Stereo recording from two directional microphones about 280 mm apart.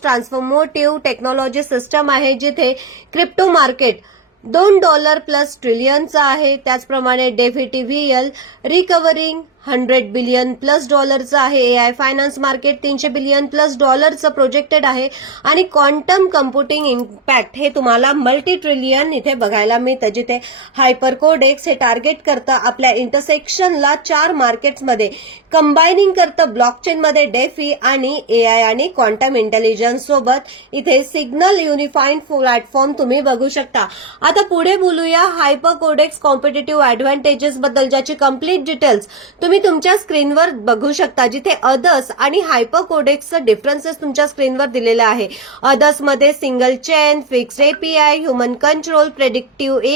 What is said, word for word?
Transformative technology system आहे, जिथे crypto market दोन डॉलर प्लस ट्रिलियनचं आहे. त्याचप्रमाणे डेव्हिटीव्हीएल रिकव्हरिंग हंड्रेड बिलियन प्लस डॉलरचं आहे. एआय फायनान्स मार्केट तीनशे बिलियन प्लस डॉलरचं प्रोजेक्टेड आहे. आणि क्वांटम कम्प्युटिंग इम्पॅक्ट हे तुम्हाला मल्टी ट्रिलियन इथे बघायला मिळतं, जिथे हायपरकोडेक्स हे टार्गेट करतं आपल्या इंटरसेक्शनला चार मार्केट्समध्ये कंबायनिंग करतं, ब्लॉकचेनमध्ये डेफी आणि एआय आणि क्वांटम इंटेलिजन्स सोबत. इथे सिग्नल युनिफाईड प्लॅटफॉर्म तुम्ही बघू शकता. आता पुढे बोलूया हायपरकोडेक्स कॉम्पिटिटिव्ह ऍडव्हान्टेजेस बद्दल, ज्याची कम्प्लीट डिटेल्स तुम्ही तुमच्या स्क्रीनवर बघू शकता, जिथे अदर्स आणि हायपरकोडेक्सचं डिफरन्सेस तुमच्या स्क्रीनवर दिलेला आहे. अदर्स मध्ये single chain, fixed API, human control, predictive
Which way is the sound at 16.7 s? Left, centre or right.
Right.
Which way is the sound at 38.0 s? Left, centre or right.
Centre.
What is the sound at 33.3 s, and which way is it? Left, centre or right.
A woman's voice, centre.